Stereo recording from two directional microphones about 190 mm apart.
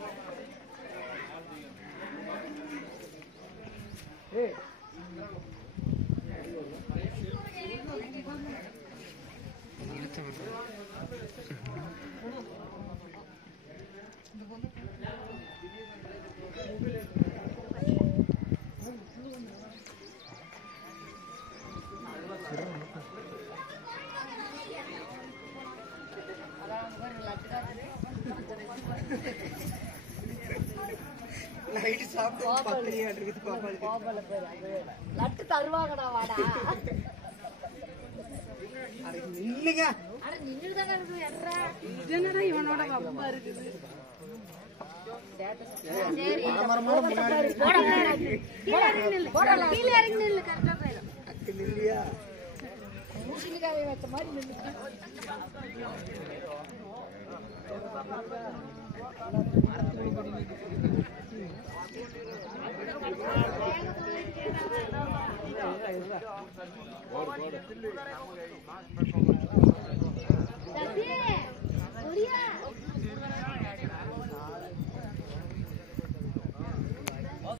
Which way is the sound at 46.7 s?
45° right (ahead or behind).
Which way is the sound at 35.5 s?
25° right (ahead or behind).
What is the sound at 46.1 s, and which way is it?
Speech, 65° right (ahead or behind).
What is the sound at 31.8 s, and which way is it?
A woman's voice, 50° right (ahead or behind).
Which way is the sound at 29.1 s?
65° right (ahead or behind).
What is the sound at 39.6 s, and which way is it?
A woman's voice, 50° right (ahead or behind).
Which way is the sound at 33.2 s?
35° right (ahead or behind).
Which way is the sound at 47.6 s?
65° right (ahead or behind).